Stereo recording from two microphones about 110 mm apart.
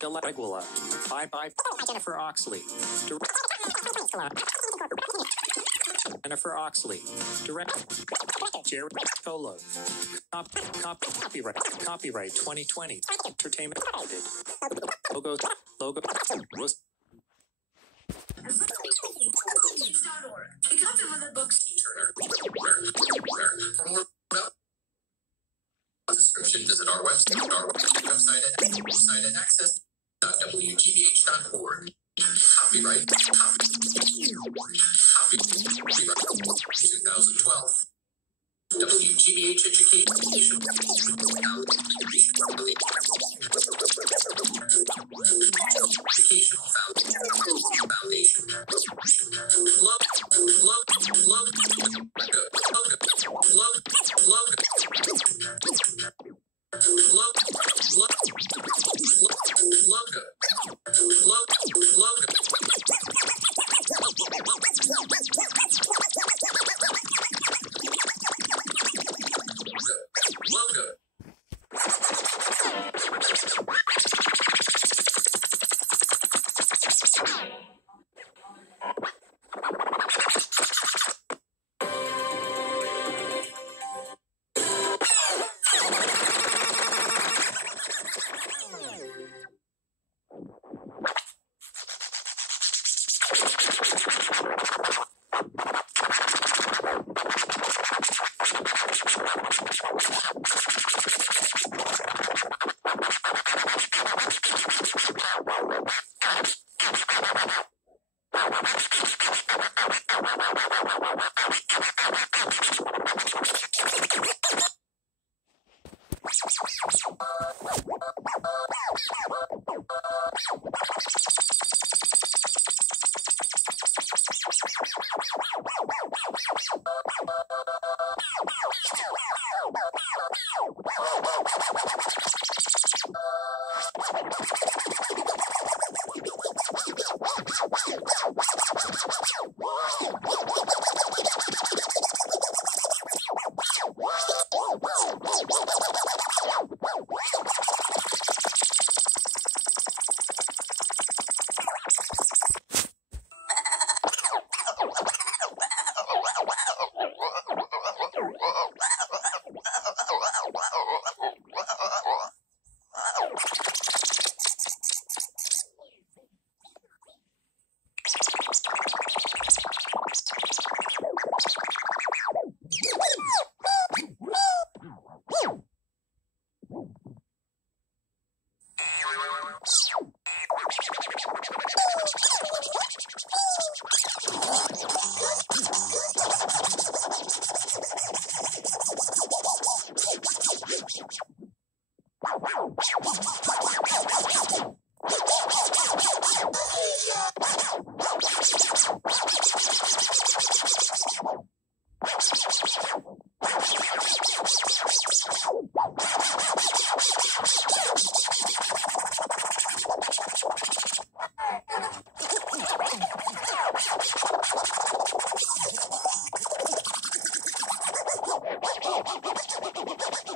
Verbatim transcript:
Caligula. Bye bye. Jennifer Oxley. Jennifer Oxley. Director. Jared Polo. Cop, cop, copyright. Copyright twenty twenty. Entertainment. Logo. Logo. Was. Pick up one of the books. Description, visit our website, our website at website at access dot w g b h dot org. Copyright, copyright, copyright, twenty twelve. W G B H Education. Educational Foundation. Logo, logo, logo, logo, logo, logo. Logo, logo, logo, logo, logo.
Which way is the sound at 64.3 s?
35° left (ahead or behind).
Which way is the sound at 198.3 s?
30° left (ahead or behind).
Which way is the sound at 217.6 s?
25° left (ahead or behind).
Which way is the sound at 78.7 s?
30° left (ahead or behind).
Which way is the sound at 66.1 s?
15° left (ahead or behind).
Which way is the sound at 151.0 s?
30° left (ahead or behind).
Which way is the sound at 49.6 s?
15° left (ahead or behind).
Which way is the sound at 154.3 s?
30° left (ahead or behind).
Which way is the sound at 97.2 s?
15° left (ahead or behind).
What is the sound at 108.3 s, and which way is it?
Scratch, 20° left (ahead or behind).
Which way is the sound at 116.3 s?
30° left (ahead or behind).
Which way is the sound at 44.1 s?
15° left (ahead or behind).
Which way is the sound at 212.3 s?
25° left (ahead or behind).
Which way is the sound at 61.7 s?
20° left (ahead or behind).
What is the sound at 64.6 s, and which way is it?
Music, 15° left (ahead or behind).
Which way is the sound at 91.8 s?
20° left (ahead or behind).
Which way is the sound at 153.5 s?
30° left (ahead or behind).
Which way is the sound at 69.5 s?
10° left (ahead or behind).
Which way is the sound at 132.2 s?
35° left (ahead or behind).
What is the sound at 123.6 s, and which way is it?
Music, 35° left (ahead or behind).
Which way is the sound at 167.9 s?
25° left (ahead or behind).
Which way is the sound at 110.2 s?
20° left (ahead or behind).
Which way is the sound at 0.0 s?
15° left (ahead or behind).